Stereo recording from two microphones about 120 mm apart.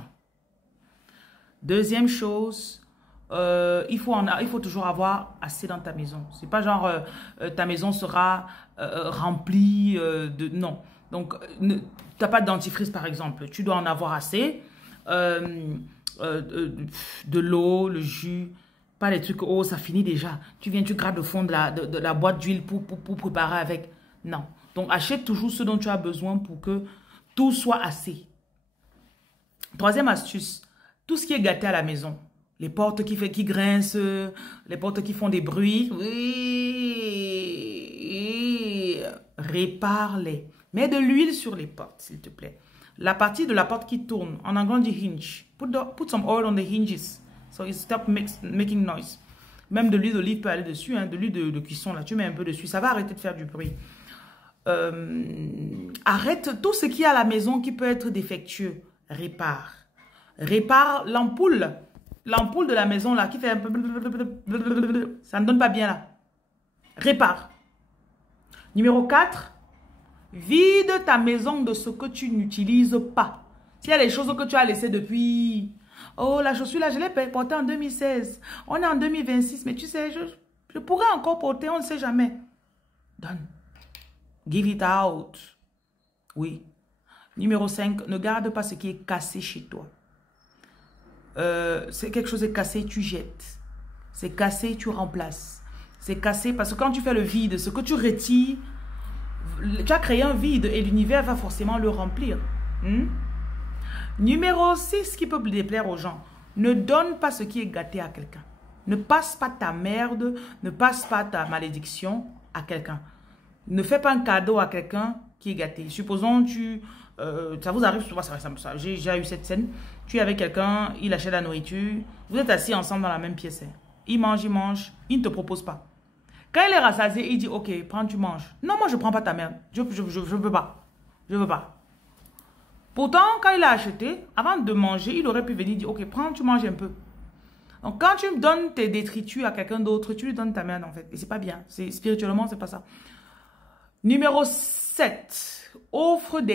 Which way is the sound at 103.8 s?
Centre (ahead or behind).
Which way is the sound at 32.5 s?
Centre (ahead or behind).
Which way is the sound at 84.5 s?
5° right (ahead or behind).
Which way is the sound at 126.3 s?
5° right (ahead or behind).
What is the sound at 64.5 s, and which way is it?
A woman's voice, centre (ahead or behind).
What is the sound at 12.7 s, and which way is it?
Speech, 15° left (ahead or behind).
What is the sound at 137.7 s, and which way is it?
A woman's voice, 5° right (ahead or behind).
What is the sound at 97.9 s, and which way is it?
Speech, 15° left (ahead or behind).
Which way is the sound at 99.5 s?
10° right (ahead or behind).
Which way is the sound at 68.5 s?
5° right (ahead or behind).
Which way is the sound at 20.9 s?
25° left (ahead or behind).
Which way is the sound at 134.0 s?
10° left (ahead or behind).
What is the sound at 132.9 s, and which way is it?
A woman's voice, 10° right (ahead or behind).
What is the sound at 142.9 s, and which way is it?
Speech, 15° right (ahead or behind).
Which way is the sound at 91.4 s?
Centre (ahead or behind).